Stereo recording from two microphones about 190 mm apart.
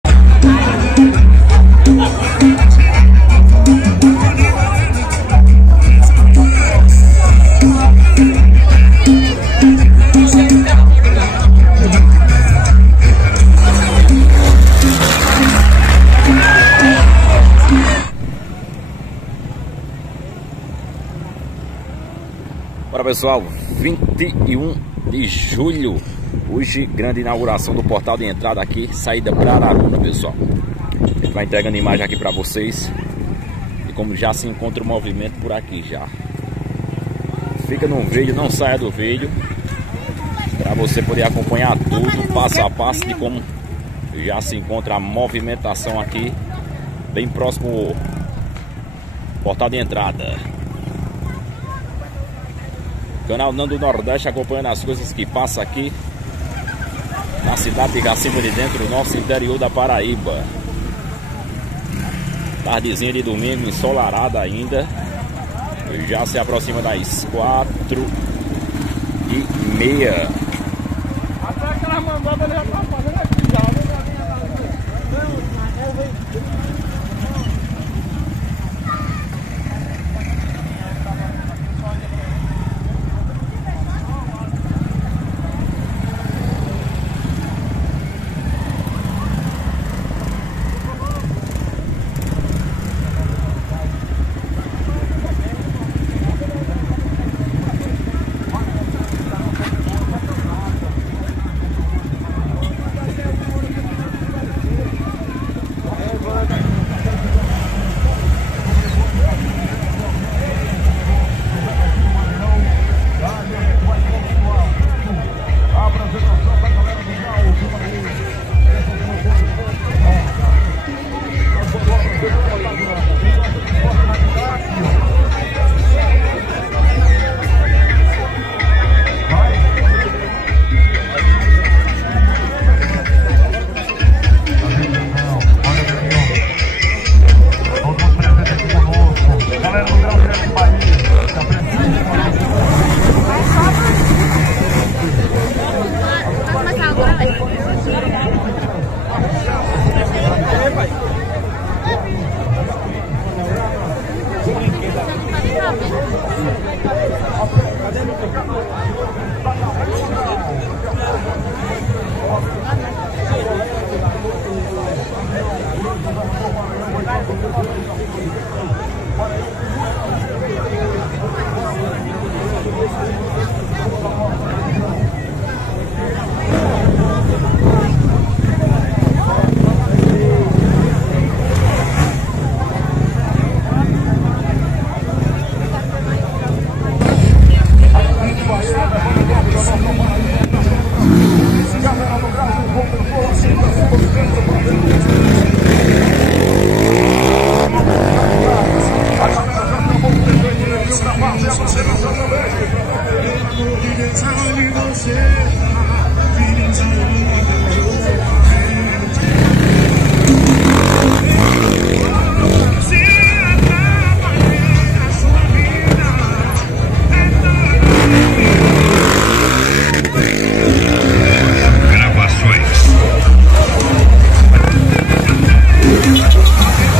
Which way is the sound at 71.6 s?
20° left (ahead or behind).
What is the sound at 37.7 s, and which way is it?
Speech, 20° right (ahead or behind).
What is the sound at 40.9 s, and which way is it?
Speech, 20° right (ahead or behind).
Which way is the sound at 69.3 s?
20° right (ahead or behind).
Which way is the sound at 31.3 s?
10° right (ahead or behind).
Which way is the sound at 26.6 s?
15° right (ahead or behind).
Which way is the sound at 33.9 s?
25° right (ahead or behind).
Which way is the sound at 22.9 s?
20° right (ahead or behind).